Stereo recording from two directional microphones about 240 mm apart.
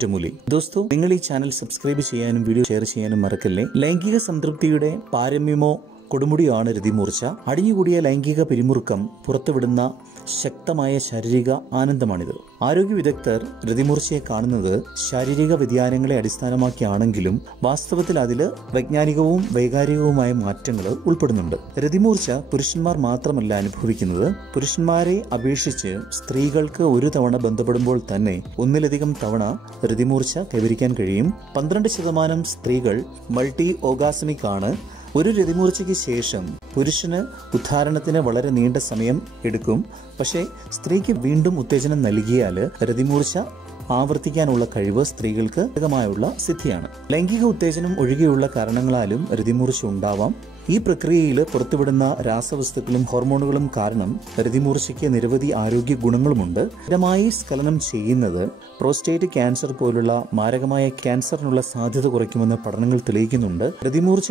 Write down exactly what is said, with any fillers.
ഒറ്റമൂലി. ദോസ്തോ, നിങ്ങൾ ഈ ചാനൽ സബ്സ്ക്രൈബ് ചെയ്യാനും വീഡിയോ ഷെയർ ചെയ്യാനും മറക്കല്ലേ. ലൈംഗിക സംതൃപ്തിയുടെ പാരമ്യമോ കൊടുമുടിയാണ് രതിമൂർച്ച. അടിഞ്ഞുകൂടിയ ലൈംഗിക പിരിമുറുക്കം പുറത്തുവിടുന്ന ശക്തമായ ശാരീരിക ആനന്ദമാണിത്. ആരോഗ്യ വിദഗ്ധർ രതിമൂർച്ചയെ കാണുന്നത് ശാരീരിക വ്യതിയാനങ്ങളെ അടിസ്ഥാനമാക്കിയാണെങ്കിലും വാസ്തവത്തിൽ അതിൽ വൈജ്ഞാനികവും വൈകാരികവുമായ മാറ്റങ്ങൾ ഉൾപ്പെടുന്നുണ്ട്. രതിമൂർച്ച പുരുഷന്മാർ മാത്രമല്ല അനുഭവിക്കുന്നത്. പുരുഷന്മാരെ അപേക്ഷിച്ച് സ്ത്രീകൾക്ക് ഒരു തവണ ബന്ധപ്പെടുമ്പോൾ തന്നെ ഒന്നിലധികം തവണ രതിമൂർച്ച കൈവരിക്കാൻ കഴിയും. പന്ത്രണ്ട് ശതമാനം സ്ത്രീകൾ മൾട്ടി ഓർഗാസ്മിക് ആണ്. ഒരു രതിമൂർച്ചയ്ക്ക് ശേഷം പുരുഷന് ഉദ്ധാരണത്തിന് വളരെ നീണ്ട സമയം എടുക്കും. പക്ഷേ സ്ത്രീക്ക് വീണ്ടും ഉത്തേജനം നൽകിയാൽ രതിമൂർച്ച ആവർത്തിക്കാനുള്ള കഴിവ് സ്ത്രീകൾക്ക് ായുള്ള സിദ്ധിയാണ്. ലൈംഗിക ഉത്തേജനം ഒഴികെയുള്ള കാരണങ്ങളാലും രതിമൂർച്ച ഉണ്ടാവാം. ഈ പ്രക്രിയയിൽ പുറത്തുവിടുന്ന രാസവസ്തുക്കളും ഹോർമോണുകളും കാരണം രതിമൂർച്ചയ്ക്ക് നിരവധി ആരോഗ്യ ഗുണങ്ങളുമുണ്ട്. സ്ഥിരമായി സ്ഖലനം ചെയ്യുന്നത് പ്രോസ്റ്റേറ്റ് ക്യാൻസർ പോലുള്ള മാരകമായ ക്യാൻസറിനുള്ള സാധ്യത കുറയ്ക്കുമെന്ന് പഠനങ്ങൾ തെളിയിക്കുന്നുണ്ട്. രതിമൂർച്ച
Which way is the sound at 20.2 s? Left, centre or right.
Right.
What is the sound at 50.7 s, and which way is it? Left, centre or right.
Speech, right.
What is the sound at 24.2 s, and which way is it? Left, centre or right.
Speech, right.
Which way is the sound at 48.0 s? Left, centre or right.
Right.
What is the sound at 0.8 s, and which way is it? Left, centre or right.
Speech, right.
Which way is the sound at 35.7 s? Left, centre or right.
Right.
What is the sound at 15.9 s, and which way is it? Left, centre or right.
Speech, right.